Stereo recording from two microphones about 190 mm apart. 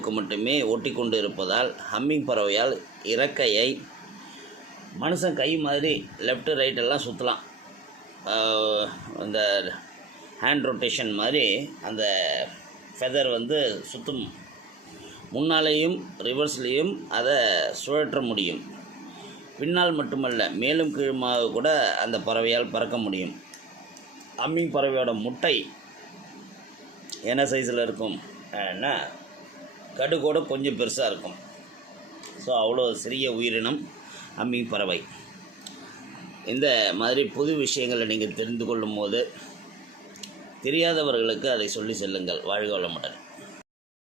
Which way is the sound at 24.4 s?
30° right (ahead or behind).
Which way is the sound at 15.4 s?
30° right (ahead or behind).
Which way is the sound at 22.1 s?
35° right (ahead or behind).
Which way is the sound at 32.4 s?
35° right (ahead or behind).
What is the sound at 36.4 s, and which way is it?
Speech, 30° right (ahead or behind).